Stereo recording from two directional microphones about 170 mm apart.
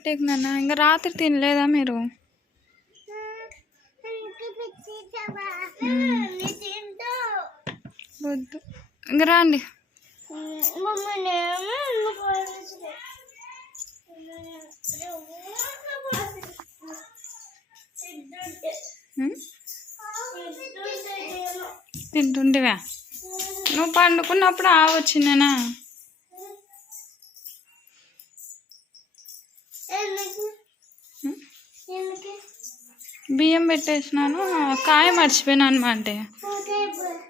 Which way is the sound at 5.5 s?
60° right (ahead or behind).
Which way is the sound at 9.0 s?
10° left (ahead or behind).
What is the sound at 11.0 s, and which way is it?
A woman's voice, centre (ahead or behind).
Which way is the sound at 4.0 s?
60° right (ahead or behind).